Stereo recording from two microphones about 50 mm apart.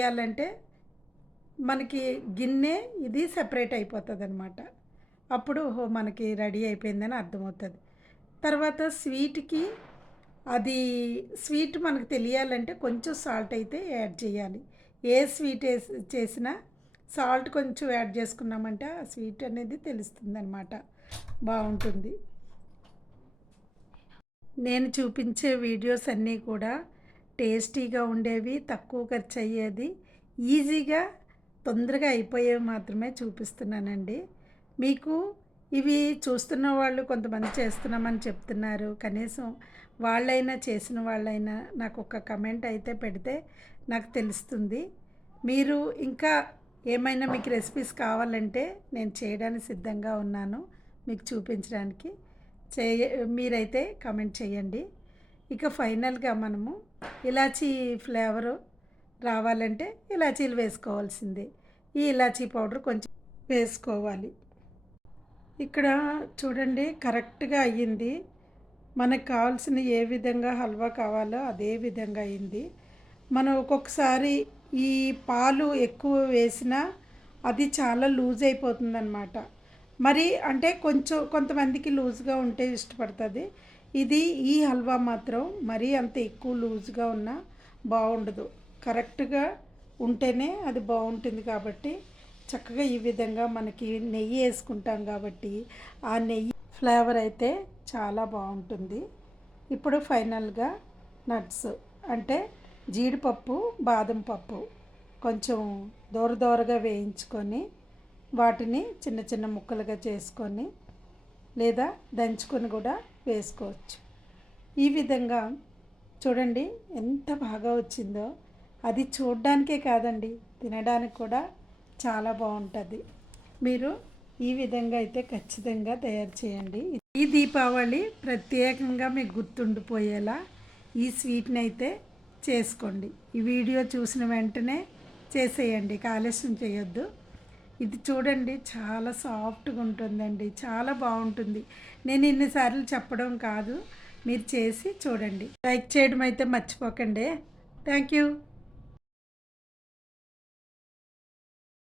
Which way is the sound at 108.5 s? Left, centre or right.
Left.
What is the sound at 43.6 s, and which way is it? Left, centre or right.
A woman's voice, centre.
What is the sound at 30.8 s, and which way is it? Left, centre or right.
Speech, centre.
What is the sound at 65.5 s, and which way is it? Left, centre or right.
A woman's voice, left.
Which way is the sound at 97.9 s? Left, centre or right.
Left.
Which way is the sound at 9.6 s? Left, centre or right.
Centre.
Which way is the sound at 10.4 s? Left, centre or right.
Left.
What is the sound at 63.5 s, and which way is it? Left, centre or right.
A woman's voice, centre.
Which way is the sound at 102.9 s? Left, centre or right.
Left.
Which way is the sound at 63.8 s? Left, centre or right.
Centre.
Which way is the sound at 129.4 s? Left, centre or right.
Centre.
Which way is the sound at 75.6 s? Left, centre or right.
Centre.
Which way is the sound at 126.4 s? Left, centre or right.
Left.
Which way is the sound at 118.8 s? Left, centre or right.
Left.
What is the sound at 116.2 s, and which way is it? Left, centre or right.
A woman's voice, left.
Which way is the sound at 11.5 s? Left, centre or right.
Left.